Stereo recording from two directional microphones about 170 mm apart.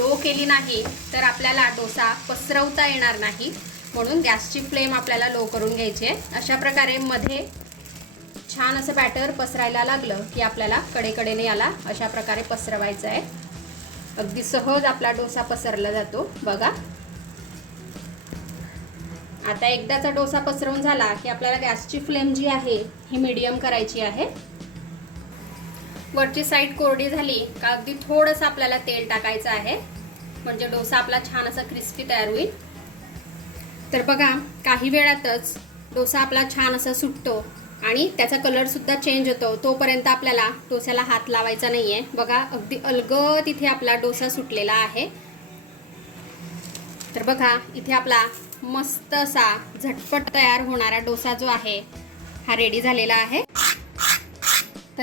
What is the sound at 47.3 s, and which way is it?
A woman's voice, 55° left (ahead or behind).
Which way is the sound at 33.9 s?
55° left (ahead or behind).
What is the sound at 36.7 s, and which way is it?
A woman's voice, 50° left (ahead or behind).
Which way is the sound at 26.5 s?
60° left (ahead or behind).